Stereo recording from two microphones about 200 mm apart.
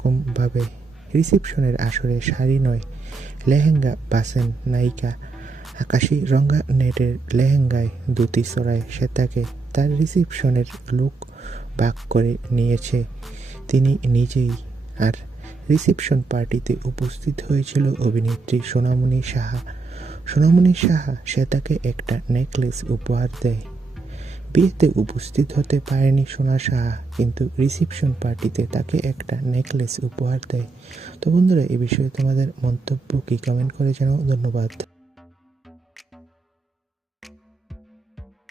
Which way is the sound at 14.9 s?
40° right (ahead or behind).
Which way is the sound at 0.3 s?
35° right (ahead or behind).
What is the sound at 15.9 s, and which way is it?
Speech, 35° right (ahead or behind).